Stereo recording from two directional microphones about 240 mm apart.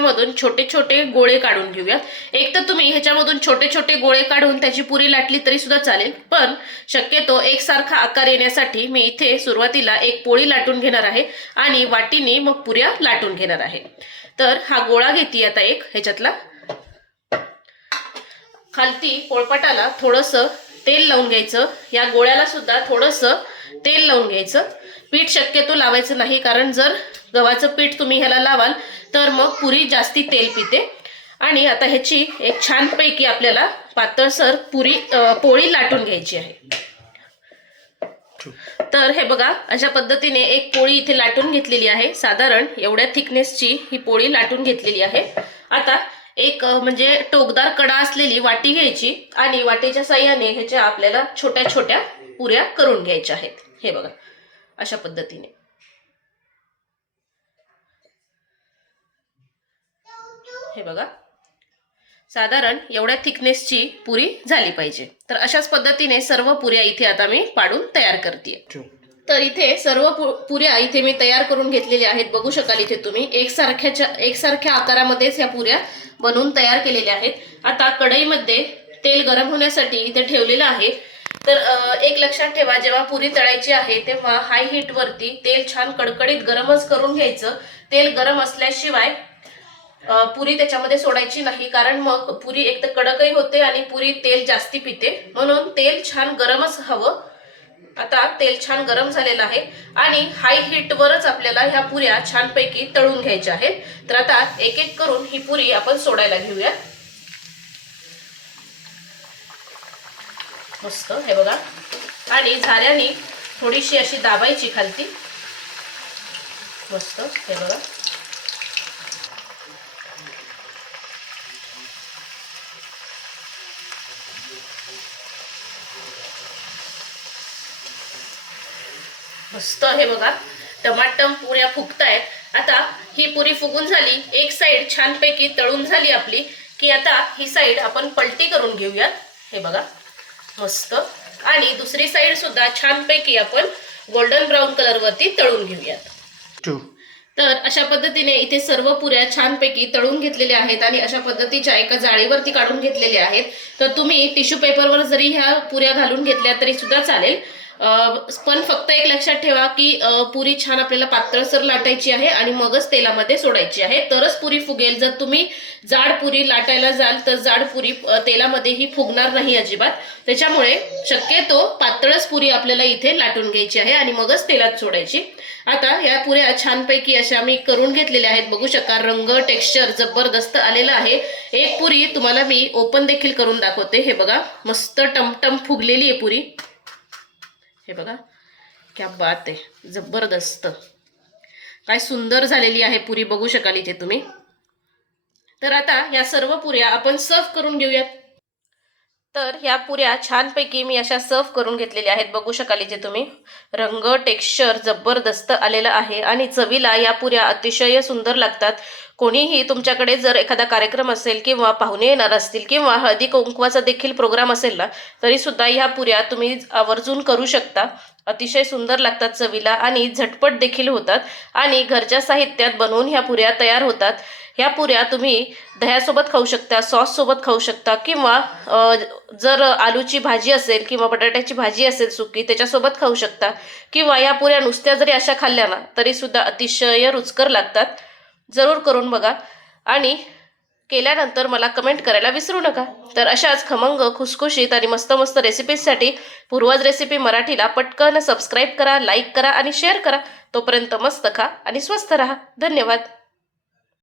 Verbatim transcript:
मधून छोटे छोटे गोळे काढून घेऊया। एक तर तुम्ही ह्याच्यामधून छोटे छोटे गोळे काढून त्याची पुरी लाटली तरी सुद्धा चालेल, पण शक्यतो एकसारखा आकार येण्यासाठी मी इथे सुरुवातीला एक पोळी लाटून घेणार आहे आणि वाटीने मग पुऱ्या लाटून घेणार आहे। तर हा गोळा घेते आता एक ह्याच्यातला, खालती पोळपाटाला थोडंसं तेल लावून घ्यायचं, या गोळ्याला सुद्धा थोडंसं तेल लावून घ्यायचं। पीठ शक्यतो लावायचं नाही, कारण जर गव्हाचं पीठ तुम्ही ह्याला लावाल तर मग पुरी जास्ती तेल पिते। आणि आता ह्याची एक छानपैकी आपल्याला पातळसर पुरी पोळी लाटून घ्यायची आहे। तर हे बघा, अशा पद्धतीने एक पोळी इथे लाटून घेतलेली आहे। साधारण एवढ्या थिकनेसची ही पोळी लाटून घेतलेली आहे। आता एक म्हणजे टोकदार कडा असलेली वाटी घ्यायची आणि वाटीच्या साह्याने ह्याच्या आपल्याला छोट्या छोट्या पुऱ्या करून घ्यायच्या आहेत। हे बघा, अशा पद्धतीने। हे बघा, साधारण एवढ्या थिकनेसची पुरी झाली पाहिजे। तर अशाच पद्धतीने सर्व पुऱ्या इथे आता मी पाडून तयार करते। तर इथे सर्व पुऱ्या इथे मी तयार करून घेतलेल्या आहेत। बघू शकाल इथे तुम्ही एकसारख्याच्या एकसारख्या आकारामध्येच या पुऱ्या बनवून तयार केलेल्या आहेत। आता कढईमध्ये तेल गरम होण्यासाठी इथे ठेवलेलं आहे। तर एक लक्षात ठेवा, जेव्हा पुरी तळायची आहे तेव्हा हाय हीट वरती तेल छान कडकडीत गरमच करून घ्यायचं। तेल गरम असल्याशिवाय पुरी त्याच्यामध्ये सोडायची नाही, कारण मग पुरी एक तर कडकही होते आणि पुरी तेल जास्ती पिते, म्हणून तेल छान गरमच हवं। आता तेल छान गरम झालेलं आहे आणि हाय हीट वरच आपल्याला ह्या पुऱ्या छानपैकी तळून घ्यायच्या आहेत। तर आता एक एक करून ही पुरी आपण सोडायला घेऊया। मस्त, हे बघा, आणि झाऱ्याने थोडीशी अशी दाबायची खालती। मस्त, हे बघा, मस्त, हे बघा, टमाटम पुऱ्या फुगतायत। आता ही पुरी फुगून झाली, एक साइड छानपैकी तळून झाली आपली, की आता ही साइड आपण पलटी करून घेऊयात। हे बघा, मस्त, आणि दुसरी साइड सुद्धा छानपैकी आपण गोल्डन ब्राऊन कलर वरती तळून घेऊयात। तर अशा पद्धतीने इथे सर्व पुऱ्या छानपैकी तळून घेतलेल्या आहेत आणि अशा पद्धतीच्या एका जाळीवरती काढून घेतलेल्या आहेत। तर तुम्ही टिश्यू पेपरवर जरी ह्या पुऱ्या घालून घेतल्या तरी सुद्धा चालेल, पण फक्त एक लक्षात ठेवा की पुरी छान आपल्याला पातळसर लाटायची आहे आणि मगच तेलामध्ये सोडायची आहे, तरच पुरी फुगेल। जर तुम्ही जाड पुरी लाटायला जाल तर जाड पुरी तेलामध्ये ही फुगणार नाही अजिबात। त्याच्यामुळे शक्यतो पातळच पुरी आपल्याला इथे लाटून घ्यायची आहे आणि मगच तेलात सोडायची। आता या पुऱ्या छानपैकी अशा मी करून घेतलेल्या आहेत। बघू शका, रंग टेक्स्चर जबरदस्त आलेला आहे। एक पुरी तुम्हाला मी ओपन देखील करून दाखवते। हे बघा, मस्त टमटम फुगलेली आहे पुरी। हे बघा, क्या बात आहे, जबरदस्त, काय सुंदर झालेली आहे पुरी, बघू शकाल इथे तुम्ही। तर आता या सर्व पुऱ्या आपण सर्व करून घेऊयात। तर ह्या पुऱ्या छानपैकी मी अशा सर्व करून घेतलेल्या आहेत। बघू शकाल इथे तुम्ही, रंग टेक्स्चर जबरदस्त आलेला आहे आणि चवीला या पुऱ्या अतिशय सुंदर लागतात। कोणीही तुमच्याकडे जर एखादा कार्यक्रम असेल किंवा पाहुणे येणार असतील किंवा हळदी कुंकवाचा देखील प्रोग्राम असेल ना, तरी सुद्धा ह्या पुऱ्या तुम्ही आवर्जून करू शकता। अतिशय सुंदर लागतात चवीला आणि झटपट देखील होतात आणि घरच्या साहित्यात बनवून ह्या पुऱ्या तयार होतात। ह्या पुऱ्या तुम्ही दह्यासोबत खाऊ शकता, सॉस सोबत खाऊ शकता, किंवा जर आलूची भाजी असेल किंवा बटाट्याची भाजी असेल सुकी त्याच्यासोबत खाऊ शकता, किंवा या पुऱ्या नुसत्या जरी अशा खाल्ल्या ना तरी सुद्धा अतिशय रुचकर लागतात। जरूर करून बघा आणि केल्यानंतर मला कमेंट करायला विसरू नका। तर अशाच खमंग खुसखुशीत आणि मस्त मस्त रेसिपीजसाठी पूर्वज रेसिपी मराठीला पटकन सबस्क्राईब करा, लाईक करा आणि शेअर करा। तोपर्यंत मस्त खा आणि स्वस्त रहा। धन्यवाद।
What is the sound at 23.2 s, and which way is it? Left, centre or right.
A woman's voice, left.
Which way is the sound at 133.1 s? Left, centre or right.
Left.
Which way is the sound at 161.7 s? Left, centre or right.
Left.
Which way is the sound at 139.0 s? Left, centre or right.
Left.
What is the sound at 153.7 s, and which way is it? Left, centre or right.
A woman's voice, left.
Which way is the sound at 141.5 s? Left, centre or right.
Left.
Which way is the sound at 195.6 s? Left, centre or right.
Left.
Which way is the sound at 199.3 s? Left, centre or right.
Centre.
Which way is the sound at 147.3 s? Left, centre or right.
Left.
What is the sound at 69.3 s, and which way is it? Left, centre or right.
A woman's voice, left.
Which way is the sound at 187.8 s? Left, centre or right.
Left.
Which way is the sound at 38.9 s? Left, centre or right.
Left.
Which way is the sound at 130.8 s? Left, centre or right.
Left.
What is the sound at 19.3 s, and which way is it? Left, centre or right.
A woman's voice, left.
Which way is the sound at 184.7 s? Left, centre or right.
Left.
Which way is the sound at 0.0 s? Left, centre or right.
Left.